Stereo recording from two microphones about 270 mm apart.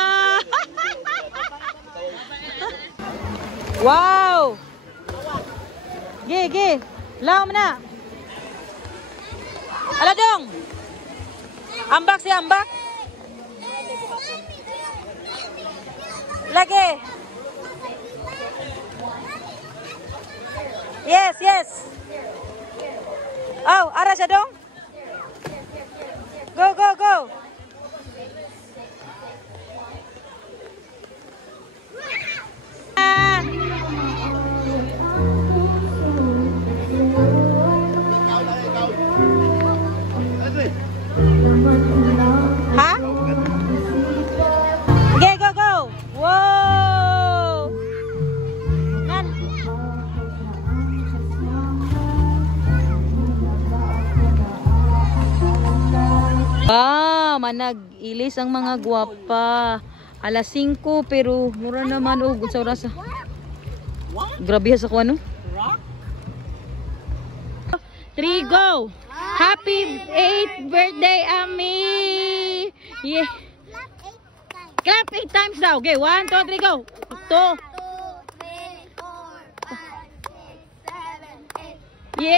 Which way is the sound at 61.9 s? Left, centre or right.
Centre.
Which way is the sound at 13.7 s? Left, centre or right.
Right.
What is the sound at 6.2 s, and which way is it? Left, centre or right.
Speech, centre.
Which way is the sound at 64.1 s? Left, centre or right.
Right.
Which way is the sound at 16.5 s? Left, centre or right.
Centre.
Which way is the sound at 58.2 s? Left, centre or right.
Centre.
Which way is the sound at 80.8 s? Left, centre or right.
Centre.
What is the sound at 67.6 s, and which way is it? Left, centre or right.
Speech, centre.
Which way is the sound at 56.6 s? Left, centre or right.
Centre.